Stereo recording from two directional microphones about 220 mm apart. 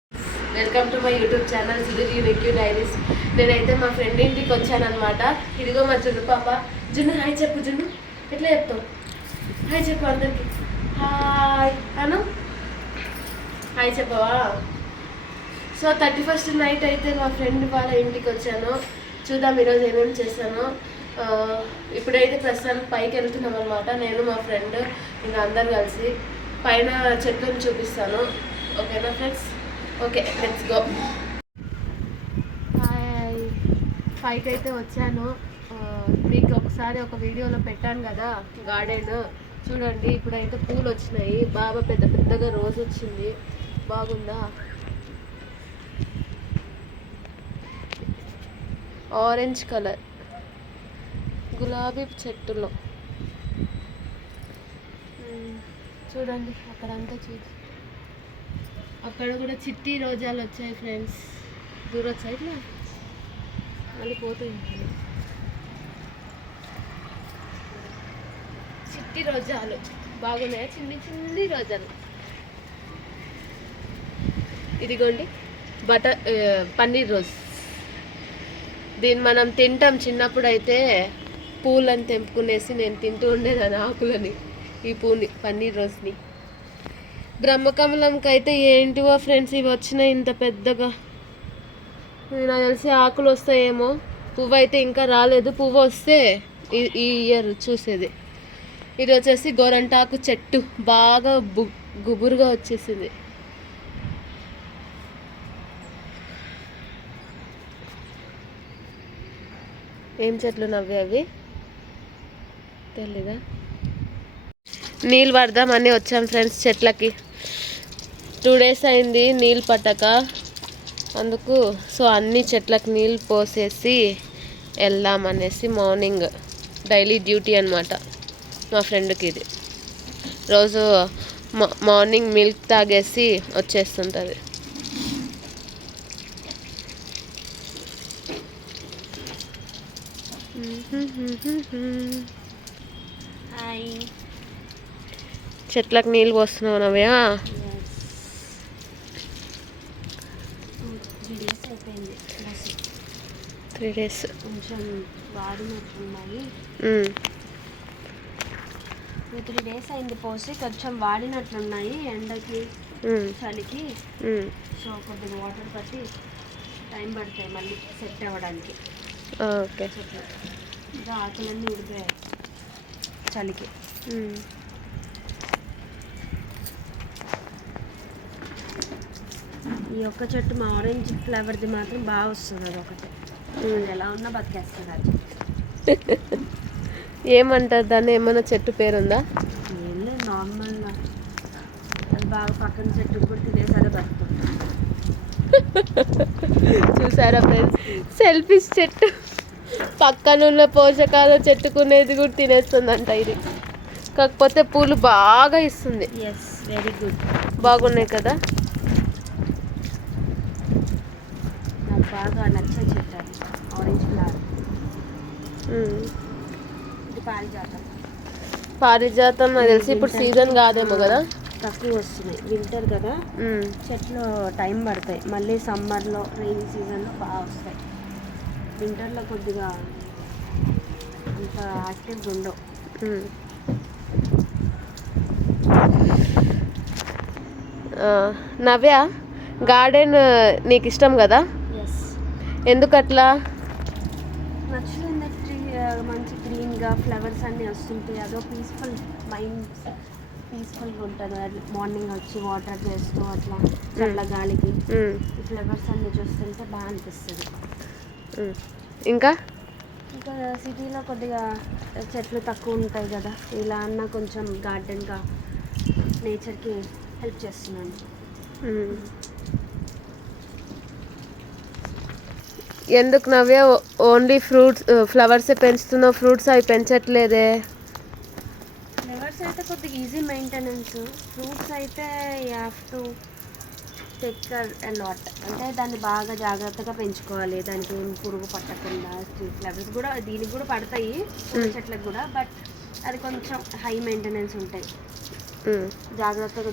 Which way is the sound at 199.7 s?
20° right (ahead or behind).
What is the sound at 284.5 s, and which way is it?
Speech, 10° left (ahead or behind).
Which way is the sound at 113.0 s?
20° left (ahead or behind).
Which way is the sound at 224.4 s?
10° left (ahead or behind).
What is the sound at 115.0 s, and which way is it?
A woman's voice, 10° right (ahead or behind).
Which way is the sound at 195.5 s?
20° right (ahead or behind).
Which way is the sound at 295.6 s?
10° right (ahead or behind).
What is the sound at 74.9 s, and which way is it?
Speech, 40° left (ahead or behind).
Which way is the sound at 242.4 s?
5° right (ahead or behind).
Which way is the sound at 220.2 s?
20° right (ahead or behind).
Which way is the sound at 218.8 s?
10° right (ahead or behind).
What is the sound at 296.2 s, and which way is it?
Speech, 10° left (ahead or behind).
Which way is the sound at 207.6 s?
5° right (ahead or behind).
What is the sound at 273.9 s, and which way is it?
Speech, 10° right (ahead or behind).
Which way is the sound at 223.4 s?
10° right (ahead or behind).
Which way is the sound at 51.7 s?
20° right (ahead or behind).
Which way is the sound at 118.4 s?
25° right (ahead or behind).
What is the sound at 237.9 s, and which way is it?
A woman's voice, 5° right (ahead or behind).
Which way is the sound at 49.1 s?
20° right (ahead or behind).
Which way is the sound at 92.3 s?
15° left (ahead or behind).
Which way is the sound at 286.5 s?
20° right (ahead or behind).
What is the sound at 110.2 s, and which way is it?
A woman's voice, 15° left (ahead or behind).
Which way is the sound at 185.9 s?
15° right (ahead or behind).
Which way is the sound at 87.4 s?
40° left (ahead or behind).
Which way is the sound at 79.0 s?
40° left (ahead or behind).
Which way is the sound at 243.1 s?
5° right (ahead or behind).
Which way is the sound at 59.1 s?
50° right (ahead or behind).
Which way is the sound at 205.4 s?
5° right (ahead or behind).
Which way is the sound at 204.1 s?
5° right (ahead or behind).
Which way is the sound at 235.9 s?
10° right (ahead or behind).